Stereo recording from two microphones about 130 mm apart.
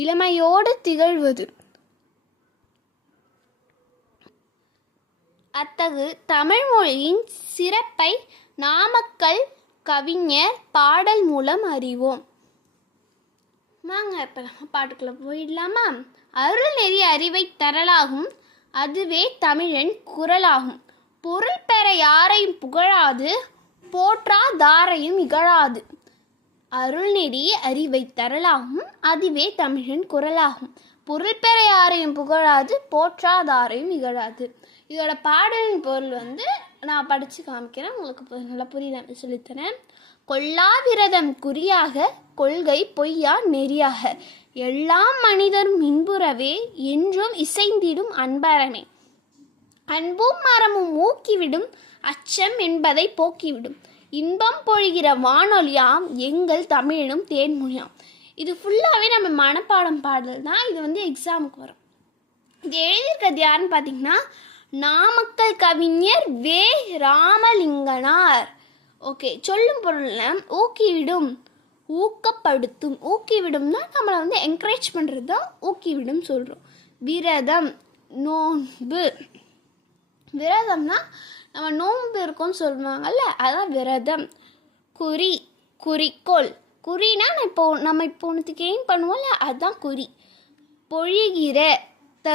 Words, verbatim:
இளமையோடு திகழ்வது. அத்தகு தமிழ் மொழியின் சிறப்பை நாமக்கல் கவிஞர் பாடல் மூலம் அறிவோம். வாங்க இப்போ பாட்டுக்குள்ள போயிடலாமா? அருள் நெறி அறிவை தரலாகும், அதுவே தமிழன் குரலாகும். பொருள் பெற யாரையும் புகழாது, போற்றா தாரையும் இகழாது. அருள் நெறி அறிவை தரலாகும், அதுவே தமிழன் குரலாகும். பொருள் பெற யாரையும் புகழாது, போற்றா தாரையும் இகழாது. இதோட பாடலின் பொருள் வந்து நான் படித்து காமிக்கிறேன், உங்களுக்கு நல்லா புரியல சொல்லித்தரேன். கொல்லாவிரதம் குறியாக, கொள்கை பொய்யா நெறியாக, எல்லாம் மனிதரும் இன்புறவே, என்றும் இசைந்திடும் அன்பரமே. அன்பும் மரமும் ஊக்கிவிடும், அச்சம் என்பதை போக்கிவிடும். இன்பம் பொழிகிற வானொலியாம், எங்கள் தமிழனும் தேன்மொழியாம். இது ஃபுல்லாகவே நம்ம மனப்பாடம் பாடல் தான். இது வந்து எக்ஸாமுக்கு வரும். இது எழுதியிருக்கிறது யாருன்னு பார்த்தீங்கன்னா நாமக்கல் கவிஞர் வே ராமலிங்கனார். ஓகே, சொல்லும் பொருள் ஊக்கிவிடும், ஊக்கப்படுத்தும். ஊக்கிவிடும்னா நம்மளை வந்து என்கரேஜ் பண்ணுறது தான் ஊக்கிவிடும் சொல்கிறோம். விரதம் நோன்பு. விரதம்னா நம்ம நோன்பு இருக்கோம்னு சொல்லுவாங்கல்ல, அதான் விரதம். குறி குறிக்கோள். குறினா இப்போ நம்ம இப்போ ஒன்றுத்துக்கு எய்ம் பண்ணுவோம்ல, அதுதான் குறி. பொழிகிற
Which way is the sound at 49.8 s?
35° left (ahead or behind).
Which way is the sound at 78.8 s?
45° left (ahead or behind).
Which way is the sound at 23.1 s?
40° left (ahead or behind).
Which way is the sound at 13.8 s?
35° left (ahead or behind).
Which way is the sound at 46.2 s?
40° left (ahead or behind).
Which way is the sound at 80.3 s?
35° left (ahead or behind).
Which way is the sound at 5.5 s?
40° left (ahead or behind).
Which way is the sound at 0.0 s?
35° left (ahead or behind).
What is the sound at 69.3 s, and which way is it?
A woman's voice, 45° left (ahead or behind).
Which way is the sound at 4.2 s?
30° left (ahead or behind).